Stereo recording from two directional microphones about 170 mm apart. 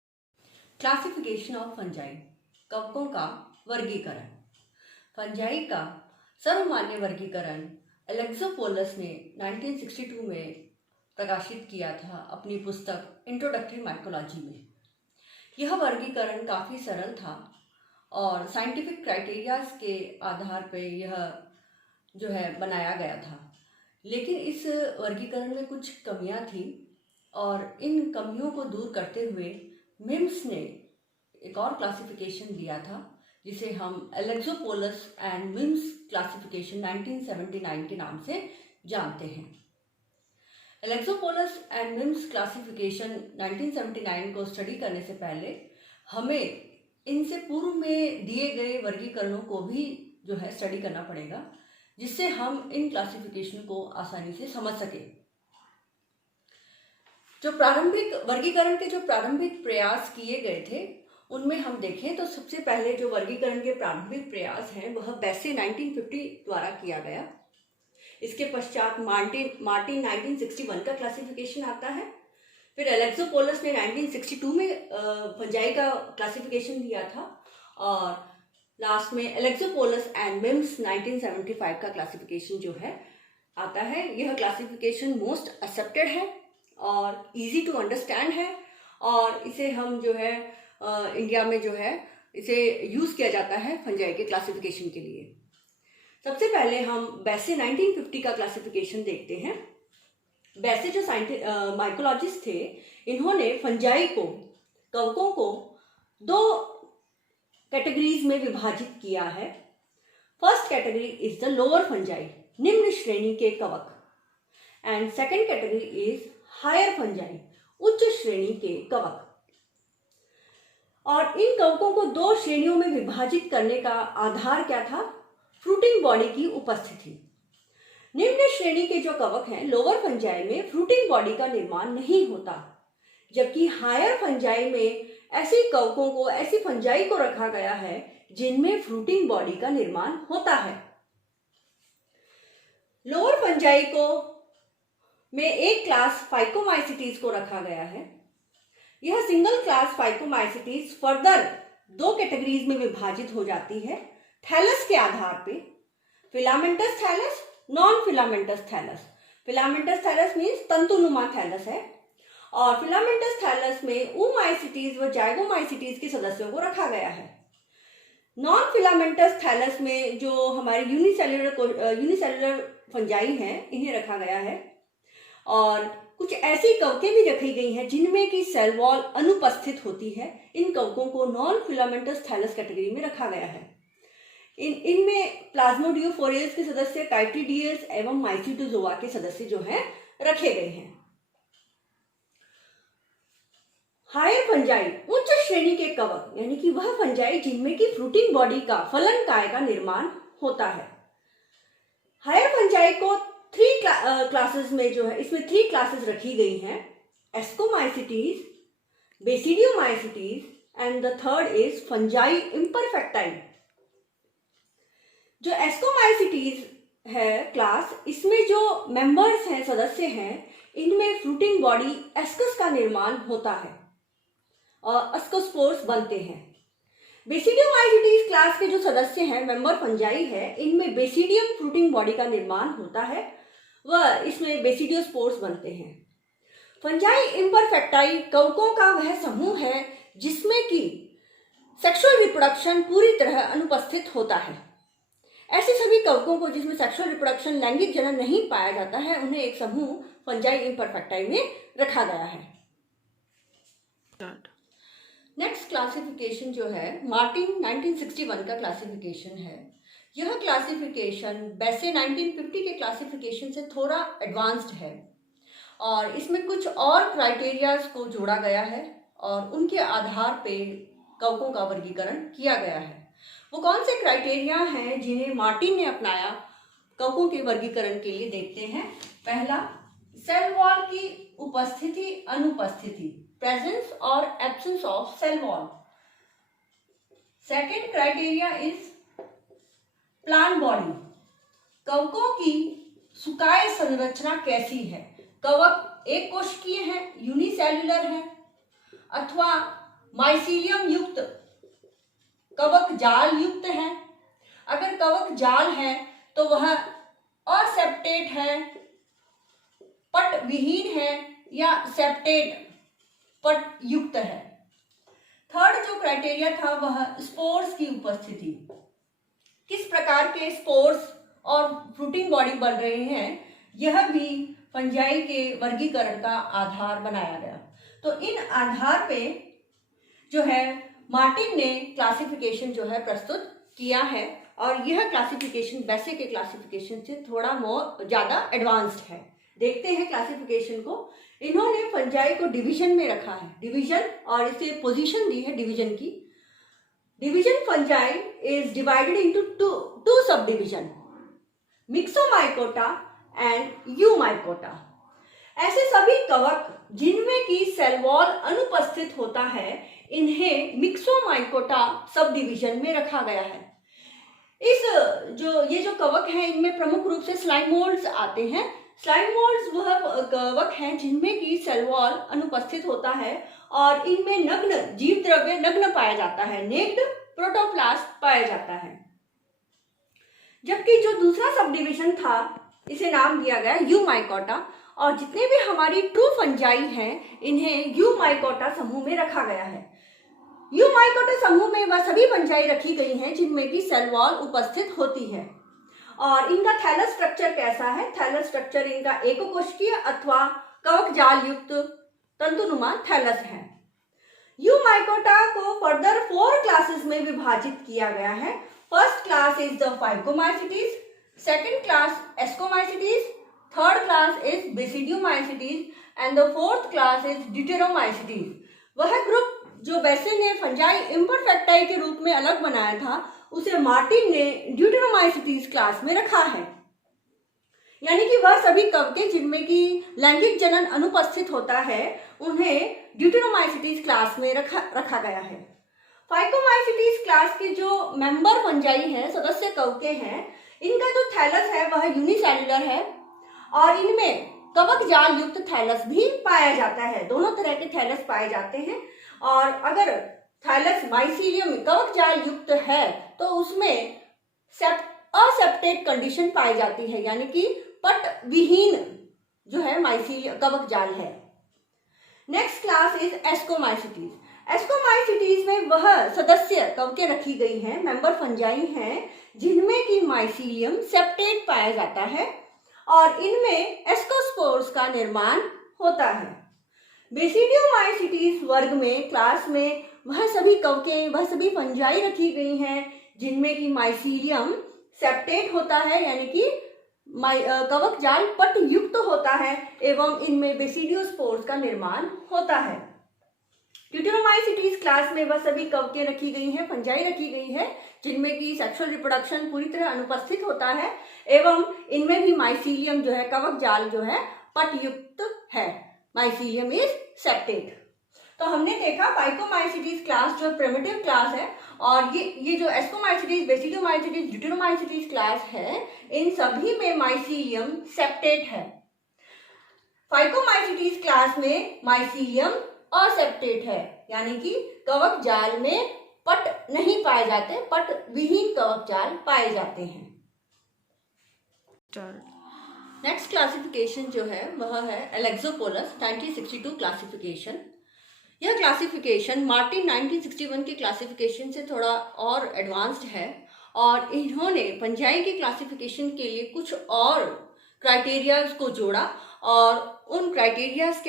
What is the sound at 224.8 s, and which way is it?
A woman's voice, 35° left (ahead or behind).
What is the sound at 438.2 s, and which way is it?
A woman's voice, 25° left (ahead or behind).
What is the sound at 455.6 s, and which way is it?
A woman's voice, 20° left (ahead or behind).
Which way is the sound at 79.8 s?
50° left (ahead or behind).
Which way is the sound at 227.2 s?
30° left (ahead or behind).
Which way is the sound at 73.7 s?
50° left (ahead or behind).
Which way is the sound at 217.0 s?
35° left (ahead or behind).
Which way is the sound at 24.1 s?
30° left (ahead or behind).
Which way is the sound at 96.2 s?
55° left (ahead or behind).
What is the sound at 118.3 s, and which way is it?
Speech, 20° left (ahead or behind).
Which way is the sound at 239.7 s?
30° left (ahead or behind).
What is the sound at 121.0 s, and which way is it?
A woman's voice, 35° left (ahead or behind).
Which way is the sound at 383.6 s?
25° left (ahead or behind).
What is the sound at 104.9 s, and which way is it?
A woman's voice, 30° left (ahead or behind).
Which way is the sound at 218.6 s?
35° left (ahead or behind).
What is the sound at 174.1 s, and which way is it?
Speech, 35° left (ahead or behind).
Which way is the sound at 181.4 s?
35° left (ahead or behind).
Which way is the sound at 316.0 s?
25° left (ahead or behind).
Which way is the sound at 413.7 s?
15° left (ahead or behind).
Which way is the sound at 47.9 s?
30° left (ahead or behind).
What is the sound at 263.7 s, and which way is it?
A woman's voice, 25° left (ahead or behind).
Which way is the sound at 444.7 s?
20° left (ahead or behind).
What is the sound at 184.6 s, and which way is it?
A woman's voice, 40° left (ahead or behind).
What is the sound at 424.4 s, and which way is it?
A woman's voice, 15° left (ahead or behind).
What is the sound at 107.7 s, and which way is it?
A woman's voice, 30° left (ahead or behind).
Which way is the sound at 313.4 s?
30° left (ahead or behind).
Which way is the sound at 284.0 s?
35° left (ahead or behind).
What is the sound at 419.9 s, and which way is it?
A woman's voice, 15° left (ahead or behind).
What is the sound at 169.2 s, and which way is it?
Speech, 40° left (ahead or behind).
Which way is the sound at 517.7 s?
10° left (ahead or behind).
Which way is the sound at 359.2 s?
25° left (ahead or behind).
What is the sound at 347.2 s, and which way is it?
A woman's voice, 25° left (ahead or behind).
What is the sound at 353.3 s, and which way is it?
A woman's voice, 25° left (ahead or behind).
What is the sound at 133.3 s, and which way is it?
A woman's voice, 30° left (ahead or behind).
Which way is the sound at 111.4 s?
35° left (ahead or behind).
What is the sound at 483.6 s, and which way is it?
A woman's voice, 20° left (ahead or behind).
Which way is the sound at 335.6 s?
35° left (ahead or behind).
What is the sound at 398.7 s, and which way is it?
A woman's voice, 20° left (ahead or behind).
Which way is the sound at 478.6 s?
20° left (ahead or behind).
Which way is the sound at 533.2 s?
35° left (ahead or behind).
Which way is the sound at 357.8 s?
30° left (ahead or behind).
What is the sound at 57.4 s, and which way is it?
A woman's voice, 30° left (ahead or behind).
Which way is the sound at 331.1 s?
30° left (ahead or behind).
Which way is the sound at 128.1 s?
35° left (ahead or behind).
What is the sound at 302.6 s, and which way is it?
A woman's voice, 25° left (ahead or behind).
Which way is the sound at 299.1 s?
25° left (ahead or behind).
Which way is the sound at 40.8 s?
35° left (ahead or behind).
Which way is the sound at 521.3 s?
25° left (ahead or behind).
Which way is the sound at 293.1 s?
30° left (ahead or behind).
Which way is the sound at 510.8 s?
20° left (ahead or behind).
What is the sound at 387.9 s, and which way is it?
A woman's voice, 15° left (ahead or behind).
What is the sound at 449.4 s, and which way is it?
A woman's voice, 20° left (ahead or behind).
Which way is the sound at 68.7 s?
45° left (ahead or behind).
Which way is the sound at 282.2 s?
30° left (ahead or behind).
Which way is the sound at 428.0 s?
15° left (ahead or behind).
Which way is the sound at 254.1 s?
5° left (ahead or behind).